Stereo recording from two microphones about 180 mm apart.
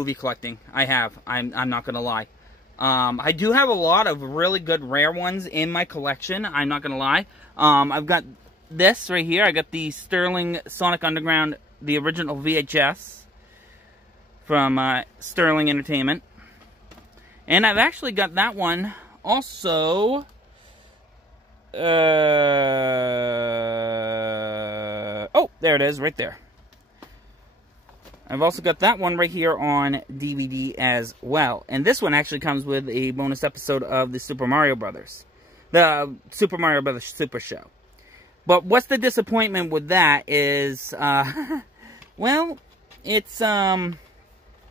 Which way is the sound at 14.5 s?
10° right (ahead or behind).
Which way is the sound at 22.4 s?
25° right (ahead or behind).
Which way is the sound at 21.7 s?
25° right (ahead or behind).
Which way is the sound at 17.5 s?
10° right (ahead or behind).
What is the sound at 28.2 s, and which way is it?
Speech, 20° right (ahead or behind).